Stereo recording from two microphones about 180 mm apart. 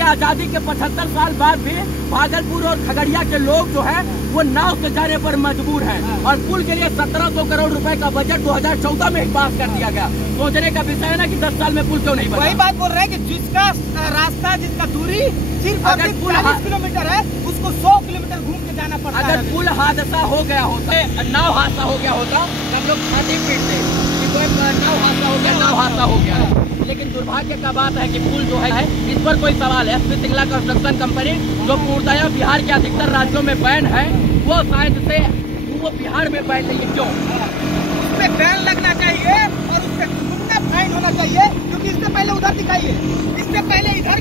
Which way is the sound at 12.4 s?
15° right (ahead or behind).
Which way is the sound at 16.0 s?
10° left (ahead or behind).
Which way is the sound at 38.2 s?
70° right (ahead or behind).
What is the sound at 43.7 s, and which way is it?
Speech, 55° right (ahead or behind).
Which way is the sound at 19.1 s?
15° left (ahead or behind).